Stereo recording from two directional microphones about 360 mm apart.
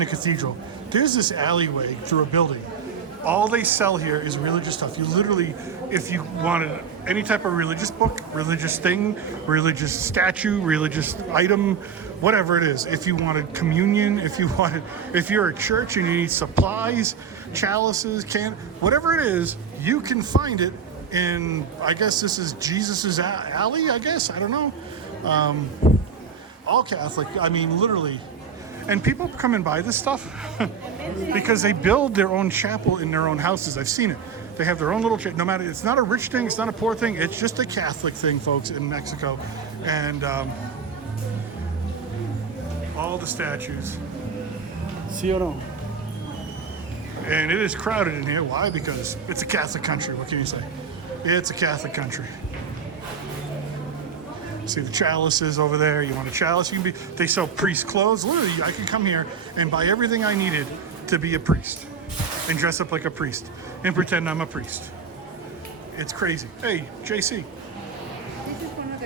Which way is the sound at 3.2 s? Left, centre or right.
Centre.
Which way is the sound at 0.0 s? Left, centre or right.
Centre.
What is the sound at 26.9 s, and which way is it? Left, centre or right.
Speech, centre.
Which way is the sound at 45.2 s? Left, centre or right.
Right.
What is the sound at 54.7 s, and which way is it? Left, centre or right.
A man's voice, centre.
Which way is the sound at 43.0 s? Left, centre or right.
Centre.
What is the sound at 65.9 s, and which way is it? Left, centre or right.
Speech, centre.